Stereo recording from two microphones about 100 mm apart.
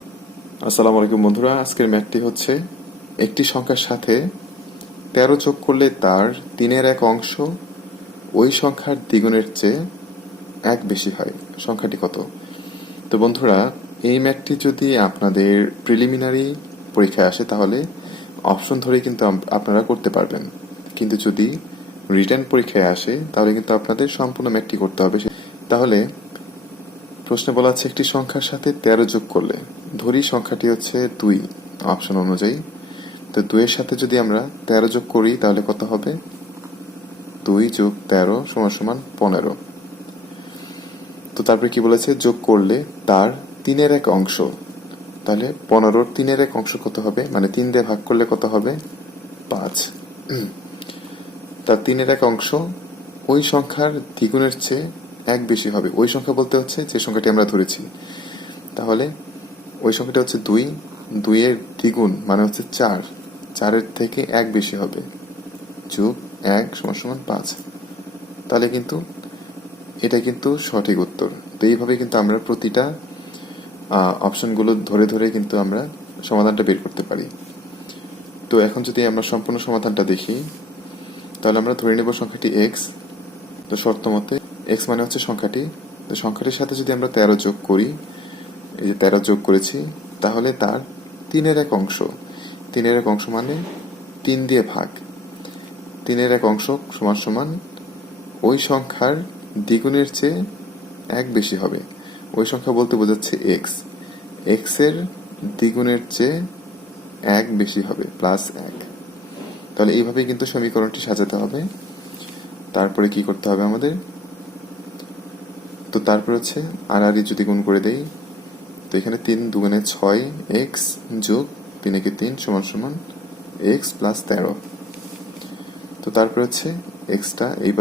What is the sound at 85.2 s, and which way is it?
Speech, 55° left (ahead or behind).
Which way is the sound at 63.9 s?
50° left (ahead or behind).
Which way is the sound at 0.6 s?
65° left (ahead or behind).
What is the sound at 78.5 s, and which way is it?
Speech, 55° left (ahead or behind).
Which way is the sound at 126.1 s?
45° left (ahead or behind).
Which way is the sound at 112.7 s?
50° left (ahead or behind).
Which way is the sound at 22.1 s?
65° left (ahead or behind).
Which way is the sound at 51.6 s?
60° left (ahead or behind).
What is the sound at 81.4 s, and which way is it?
Speech, 55° left (ahead or behind).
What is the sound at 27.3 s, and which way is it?
Speech, 50° left (ahead or behind).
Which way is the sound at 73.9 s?
55° left (ahead or behind).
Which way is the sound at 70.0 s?
50° left (ahead or behind).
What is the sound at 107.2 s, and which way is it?
Speech, 50° left (ahead or behind).